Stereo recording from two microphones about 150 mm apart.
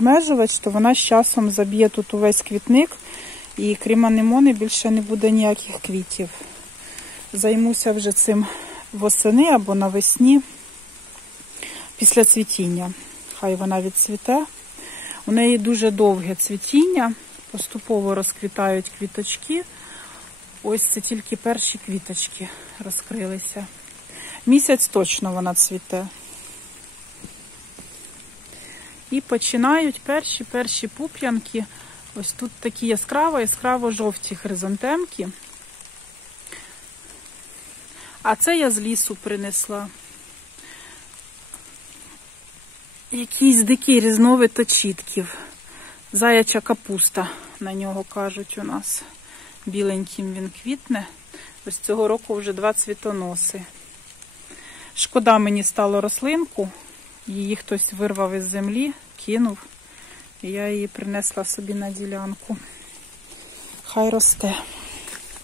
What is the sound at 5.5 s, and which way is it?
Speech, 25° right (ahead or behind).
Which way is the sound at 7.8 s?
30° right (ahead or behind).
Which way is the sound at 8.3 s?
15° right (ahead or behind).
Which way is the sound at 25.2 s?
15° right (ahead or behind).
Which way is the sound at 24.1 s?
15° right (ahead or behind).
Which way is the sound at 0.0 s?
20° right (ahead or behind).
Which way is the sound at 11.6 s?
10° right (ahead or behind).